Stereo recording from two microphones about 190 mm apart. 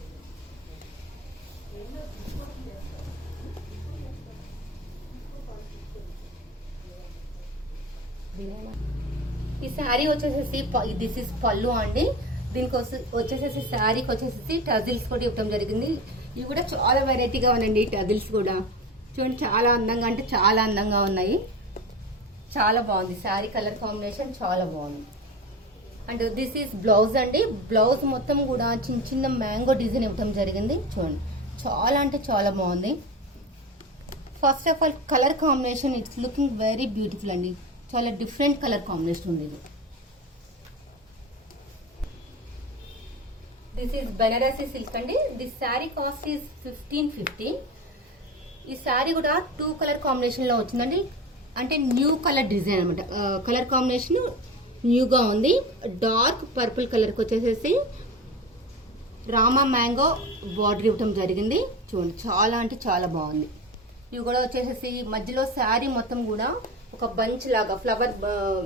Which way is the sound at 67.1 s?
55° right (ahead or behind).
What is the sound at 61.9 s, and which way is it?
A woman's voice, 35° right (ahead or behind).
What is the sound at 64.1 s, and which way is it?
A woman's voice, 55° right (ahead or behind).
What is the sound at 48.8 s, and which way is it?
A woman's voice, 50° right (ahead or behind).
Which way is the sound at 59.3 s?
45° right (ahead or behind).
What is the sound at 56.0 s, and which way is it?
A woman's voice, 45° right (ahead or behind).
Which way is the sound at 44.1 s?
55° right (ahead or behind).